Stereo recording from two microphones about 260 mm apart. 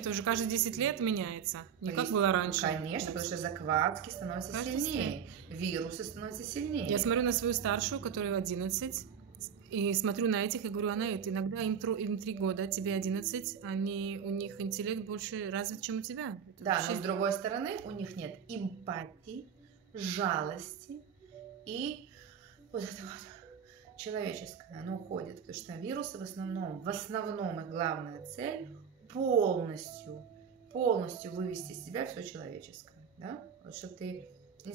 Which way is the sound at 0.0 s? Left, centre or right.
Right.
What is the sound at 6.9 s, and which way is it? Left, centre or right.
A woman's voice, right.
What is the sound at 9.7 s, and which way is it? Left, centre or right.
A woman's voice, right.